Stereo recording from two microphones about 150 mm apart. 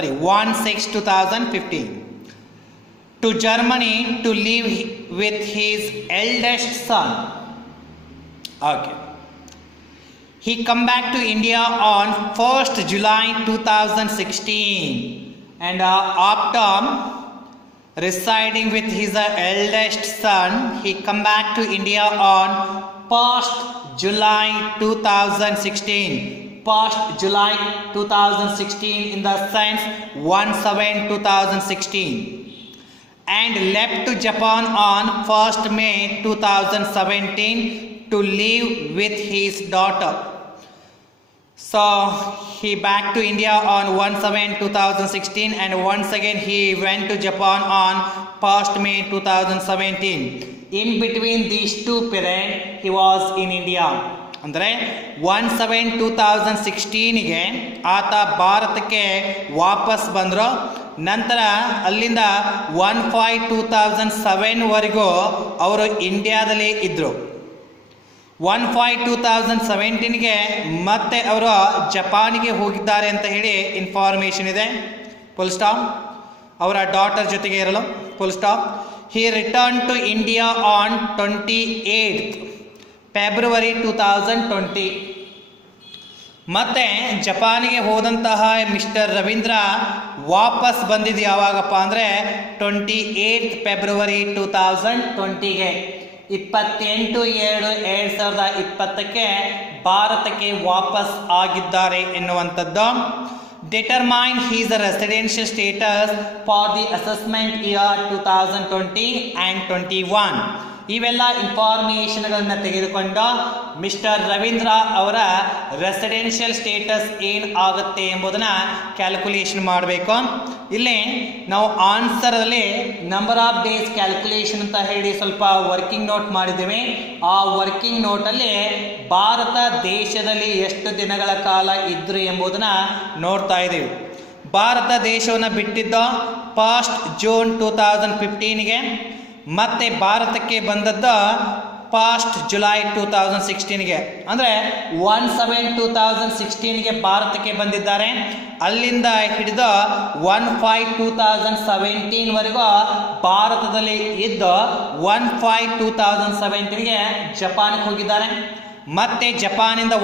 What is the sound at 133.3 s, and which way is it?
Speech, centre (ahead or behind).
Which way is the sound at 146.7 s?
20° right (ahead or behind).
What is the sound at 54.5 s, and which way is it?
A man's voice, centre (ahead or behind).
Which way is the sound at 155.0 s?
Centre (ahead or behind).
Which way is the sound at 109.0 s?
5° right (ahead or behind).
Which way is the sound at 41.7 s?
5° right (ahead or behind).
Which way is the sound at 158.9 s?
Centre (ahead or behind).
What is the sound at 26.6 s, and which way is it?
Speech, 15° right (ahead or behind).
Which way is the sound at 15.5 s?
20° right (ahead or behind).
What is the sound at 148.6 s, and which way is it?
A man's voice, centre (ahead or behind).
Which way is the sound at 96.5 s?
25° right (ahead or behind).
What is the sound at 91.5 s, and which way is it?
Mantra, centre (ahead or behind).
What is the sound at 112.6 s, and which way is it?
A man's voice, 10° right (ahead or behind).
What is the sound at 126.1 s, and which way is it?
A man's voice, 15° right (ahead or behind).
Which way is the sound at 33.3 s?
Centre (ahead or behind).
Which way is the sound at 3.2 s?
5° right (ahead or behind).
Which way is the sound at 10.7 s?
Centre (ahead or behind).